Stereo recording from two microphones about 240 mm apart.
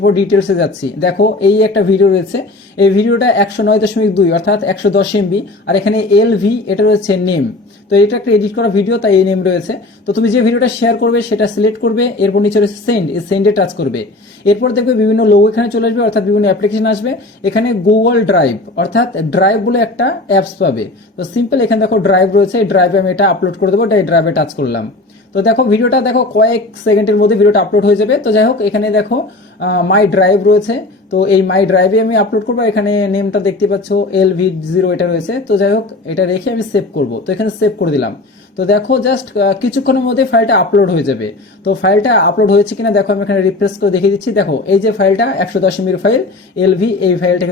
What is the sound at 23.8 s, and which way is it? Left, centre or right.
Speech, left.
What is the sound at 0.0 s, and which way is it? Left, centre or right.
Speech, left.